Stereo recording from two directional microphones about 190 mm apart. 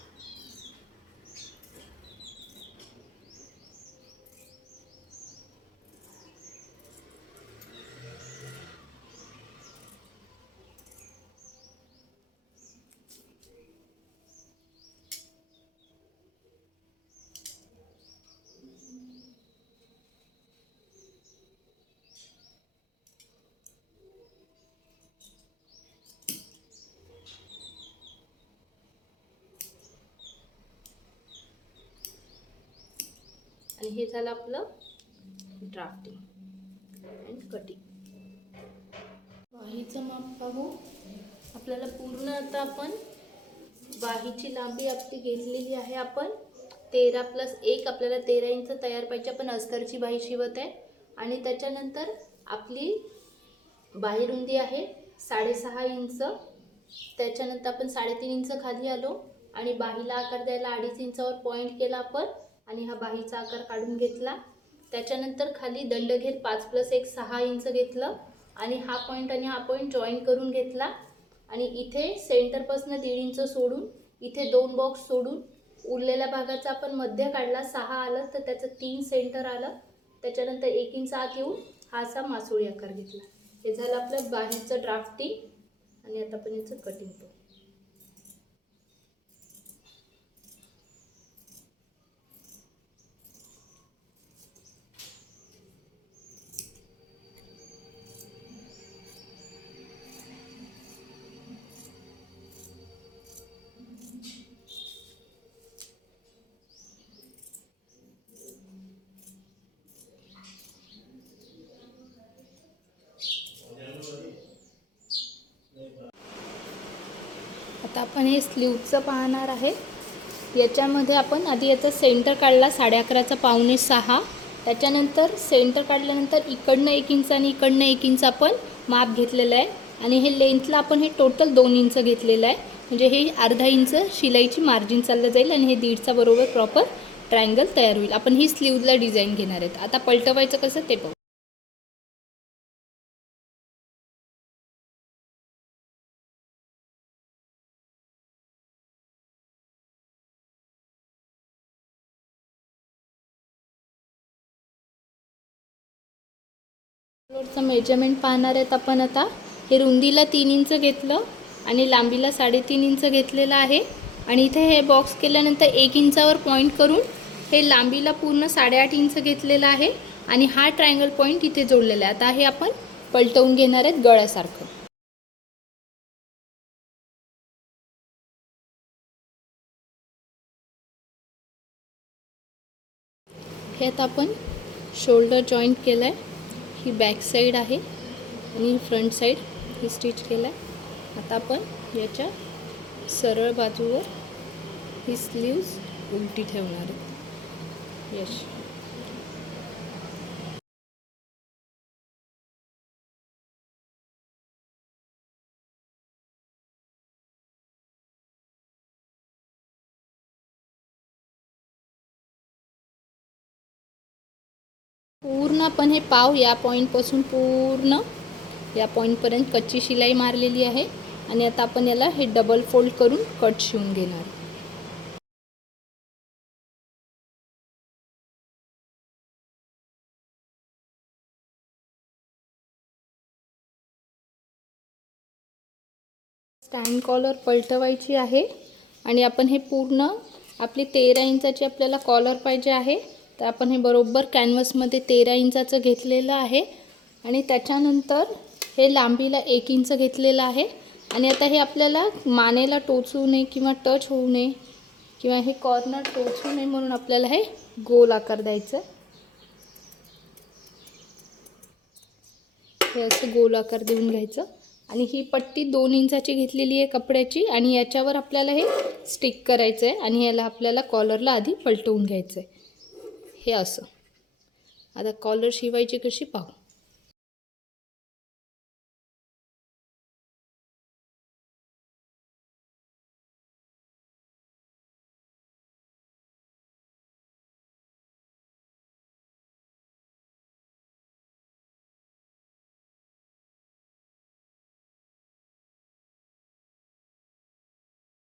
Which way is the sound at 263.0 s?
25° left (ahead or behind).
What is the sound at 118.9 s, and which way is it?
A woman's voice, 15° left (ahead or behind).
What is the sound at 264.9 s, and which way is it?
A woman's voice, 20° left (ahead or behind).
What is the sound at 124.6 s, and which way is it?
A woman's voice, 25° left (ahead or behind).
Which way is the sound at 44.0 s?
10° right (ahead or behind).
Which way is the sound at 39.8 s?
35° right (ahead or behind).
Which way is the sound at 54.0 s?
20° right (ahead or behind).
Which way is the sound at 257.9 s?
15° left (ahead or behind).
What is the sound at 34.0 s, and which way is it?
Speech, centre (ahead or behind).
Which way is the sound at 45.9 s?
10° right (ahead or behind).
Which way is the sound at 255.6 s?
5° left (ahead or behind).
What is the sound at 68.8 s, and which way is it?
A woman's voice, 10° right (ahead or behind).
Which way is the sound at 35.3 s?
5° left (ahead or behind).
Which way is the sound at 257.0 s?
30° left (ahead or behind).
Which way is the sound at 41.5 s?
10° right (ahead or behind).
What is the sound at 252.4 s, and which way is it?
A woman's voice, 20° left (ahead or behind).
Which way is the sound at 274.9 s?
30° left (ahead or behind).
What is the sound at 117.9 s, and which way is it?
A woman's voice, 35° left (ahead or behind).